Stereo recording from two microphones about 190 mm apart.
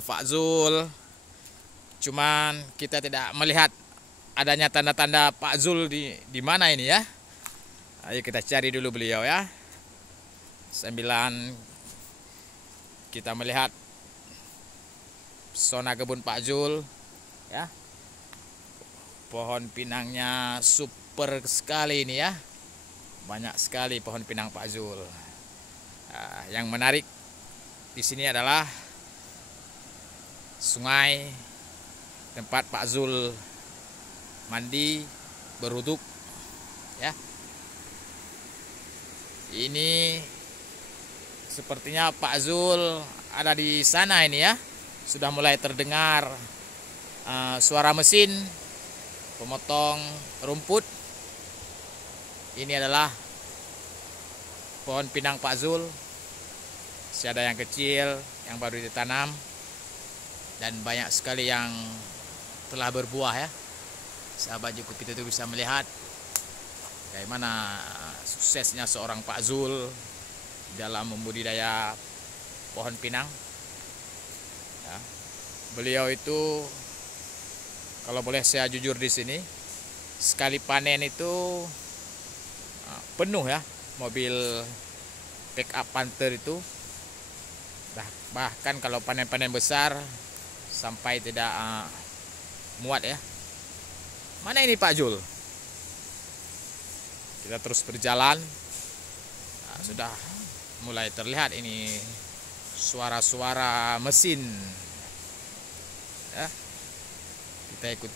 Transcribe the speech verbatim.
Pak Zul. Cuman kita tidak melihat adanya tanda-tanda Pak Zul di di mana ini ya. Ayo kita cari dulu beliau ya. Sembilan kita melihat pesona kebun Pak Zul ya. Pohon pinangnya super sekali ini ya. Banyak sekali pohon pinang Pak Zul. Nah, yang menarik di sini adalah sungai tempat Pak Zul mandi berwuduk ya. Ini sepertinya Pak Zul ada di sana ini ya. Sudah mulai terdengar uh, suara mesin pemotong rumput. Ini adalah pohon pinang Pak Zul. Masih ada yang kecil yang baru ditanam dan banyak sekali yang telah berbuah ya. Sahabat Juku kita itu bisa melihat bagaimana suksesnya seorang Pak Zul dalam membudidaya pohon pinang ya. Beliau itu kalau boleh saya jujur di sini, sekali panen itu penuh ya mobil pick up Panther itu. Bahkan kalau panen-panen besar sampai tidak uh, muat ya. Mana ini Pak Zul? Kita terus berjalan. Nah, sudah mulai terlihat ini suara-suara mesin ya. Kita ikuti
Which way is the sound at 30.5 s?
Centre (ahead or behind).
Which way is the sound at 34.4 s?
5° right (ahead or behind).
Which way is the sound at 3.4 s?
10° right (ahead or behind).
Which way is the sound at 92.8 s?
5° right (ahead or behind).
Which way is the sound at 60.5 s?
Centre (ahead or behind).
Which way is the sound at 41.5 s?
15° right (ahead or behind).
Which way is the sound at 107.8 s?
5° right (ahead or behind).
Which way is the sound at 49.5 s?
5° right (ahead or behind).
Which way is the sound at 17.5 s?
15° right (ahead or behind).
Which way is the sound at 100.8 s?
Centre (ahead or behind).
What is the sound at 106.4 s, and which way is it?
Speech, 10° right (ahead or behind).